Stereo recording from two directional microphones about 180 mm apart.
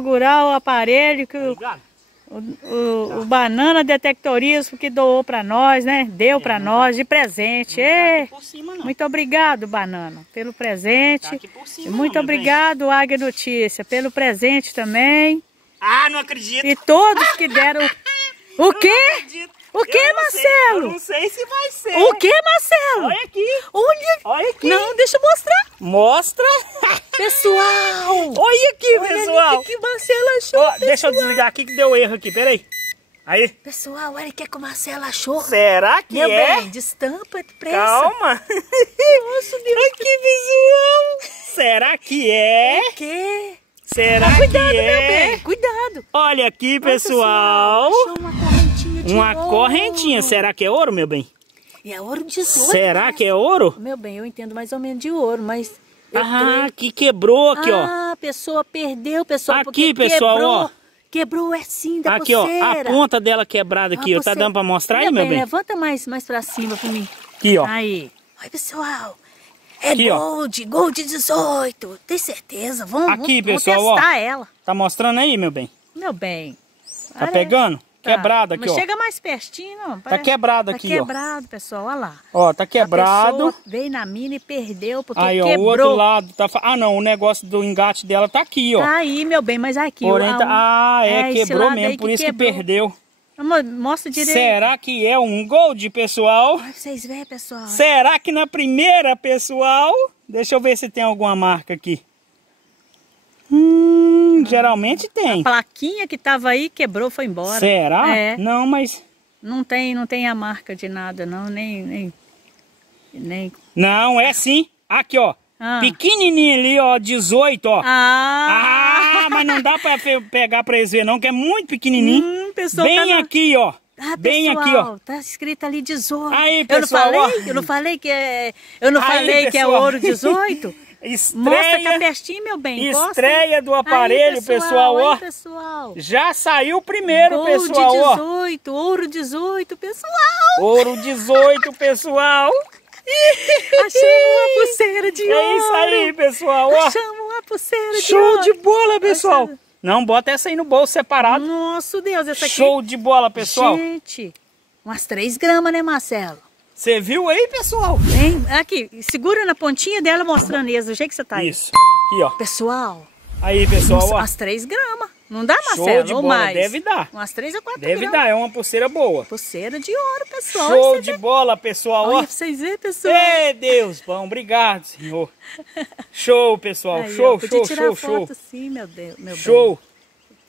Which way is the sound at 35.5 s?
20° right (ahead or behind).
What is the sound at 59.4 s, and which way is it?
Speech, 30° right (ahead or behind).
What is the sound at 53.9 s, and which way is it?
Speech, centre (ahead or behind).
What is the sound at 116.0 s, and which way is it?
Speech, 30° right (ahead or behind).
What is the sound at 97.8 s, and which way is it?
Speech, 35° right (ahead or behind).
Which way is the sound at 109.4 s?
Centre (ahead or behind).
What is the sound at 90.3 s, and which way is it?
Speech, 30° right (ahead or behind).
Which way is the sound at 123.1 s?
35° right (ahead or behind).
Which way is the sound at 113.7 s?
35° right (ahead or behind).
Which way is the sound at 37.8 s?
15° right (ahead or behind).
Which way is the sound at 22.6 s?
Centre (ahead or behind).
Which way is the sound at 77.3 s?
30° right (ahead or behind).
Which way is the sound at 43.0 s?
Centre (ahead or behind).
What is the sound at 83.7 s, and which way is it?
Speech, centre (ahead or behind).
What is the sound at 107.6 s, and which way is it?
Speech, 35° right (ahead or behind).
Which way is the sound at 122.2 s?
5° right (ahead or behind).